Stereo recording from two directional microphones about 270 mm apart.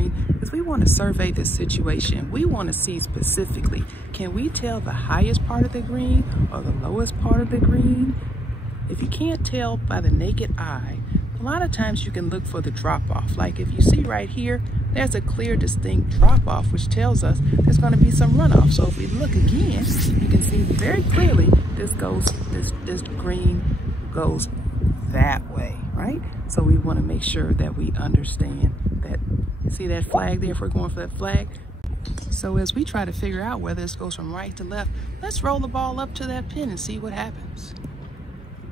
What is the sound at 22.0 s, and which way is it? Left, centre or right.
Speech, centre.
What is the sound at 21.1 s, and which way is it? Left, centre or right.
Speech, right.